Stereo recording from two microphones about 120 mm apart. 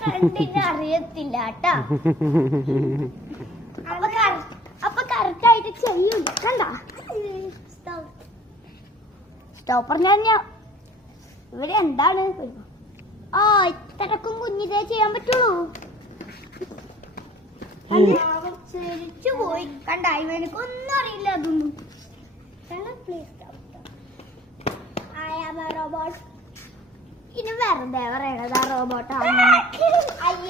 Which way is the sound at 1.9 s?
15° right (ahead or behind).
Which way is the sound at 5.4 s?
20° left (ahead or behind).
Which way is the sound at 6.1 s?
45° left (ahead or behind).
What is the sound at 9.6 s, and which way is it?
A child's voice, 30° left (ahead or behind).